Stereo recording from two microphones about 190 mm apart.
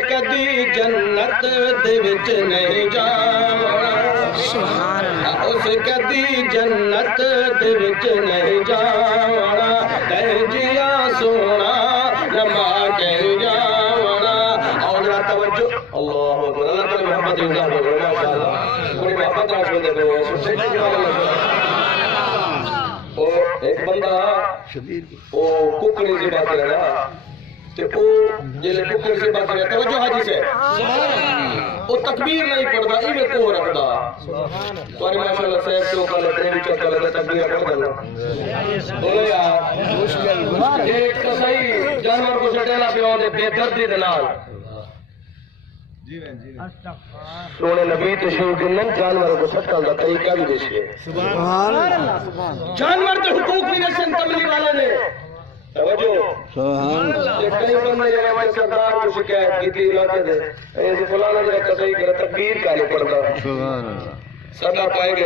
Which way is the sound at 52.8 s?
5° left (ahead or behind).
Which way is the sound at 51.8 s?
50° left (ahead or behind).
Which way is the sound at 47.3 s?
Centre (ahead or behind).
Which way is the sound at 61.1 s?
30° right (ahead or behind).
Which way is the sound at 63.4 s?
Centre (ahead or behind).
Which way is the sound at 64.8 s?
55° right (ahead or behind).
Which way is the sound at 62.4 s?
15° right (ahead or behind).